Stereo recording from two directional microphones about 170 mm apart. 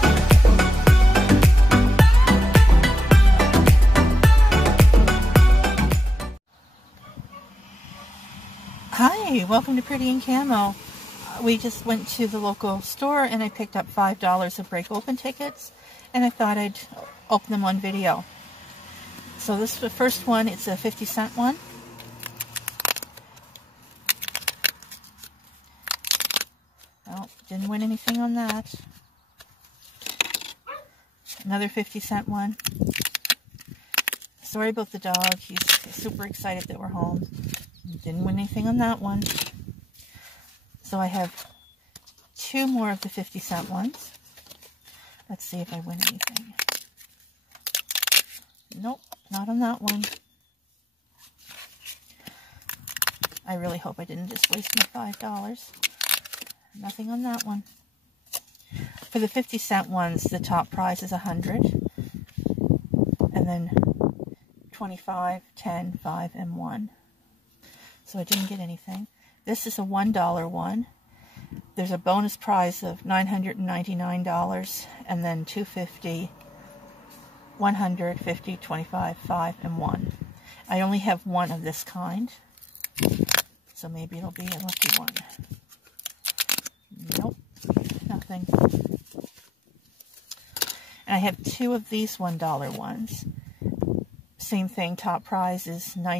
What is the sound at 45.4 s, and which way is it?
Speech, centre (ahead or behind).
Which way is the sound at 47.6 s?
5° right (ahead or behind).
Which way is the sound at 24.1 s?
10° right (ahead or behind).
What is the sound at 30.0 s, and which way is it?
Coin, 35° left (ahead or behind).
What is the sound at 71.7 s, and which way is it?
Speech, centre (ahead or behind).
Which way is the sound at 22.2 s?
10° right (ahead or behind).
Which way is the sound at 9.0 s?
Centre (ahead or behind).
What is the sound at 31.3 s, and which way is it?
Speech, centre (ahead or behind).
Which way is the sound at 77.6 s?
5° left (ahead or behind).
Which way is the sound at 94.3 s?
Centre (ahead or behind).